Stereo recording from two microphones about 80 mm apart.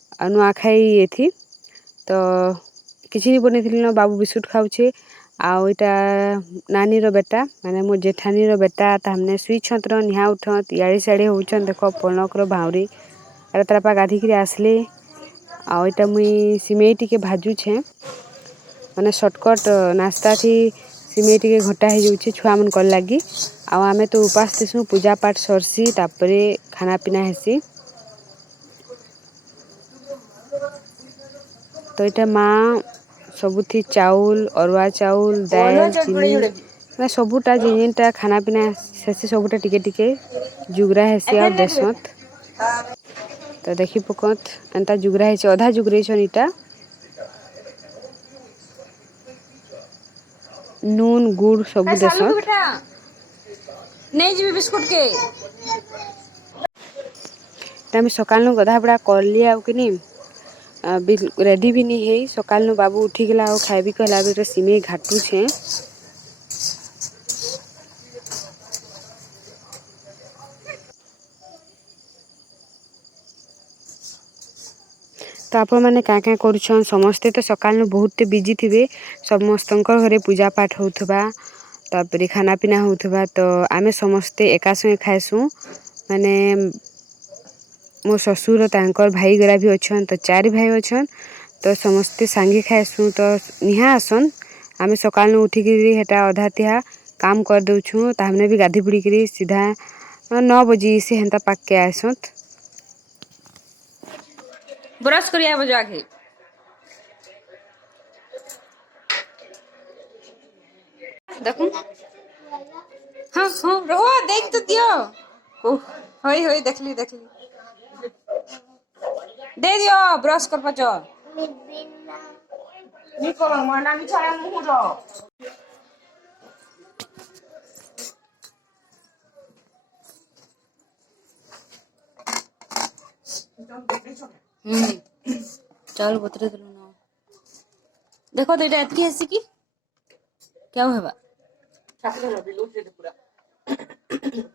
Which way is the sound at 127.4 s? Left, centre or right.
Left.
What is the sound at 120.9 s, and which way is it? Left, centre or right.
Music, left.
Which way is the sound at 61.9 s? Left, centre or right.
Right.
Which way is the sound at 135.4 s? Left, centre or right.
Left.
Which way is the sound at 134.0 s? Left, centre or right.
Left.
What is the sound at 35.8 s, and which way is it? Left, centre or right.
Speech, right.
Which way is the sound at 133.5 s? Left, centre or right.
Left.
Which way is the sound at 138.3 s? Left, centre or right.
Right.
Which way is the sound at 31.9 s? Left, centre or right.
Right.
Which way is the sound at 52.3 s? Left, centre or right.
Left.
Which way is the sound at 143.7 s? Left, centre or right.
Right.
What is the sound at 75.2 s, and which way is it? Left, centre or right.
Speech, right.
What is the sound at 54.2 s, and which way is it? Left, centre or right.
A woman's voice, left.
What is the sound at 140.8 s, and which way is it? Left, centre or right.
Speech, right.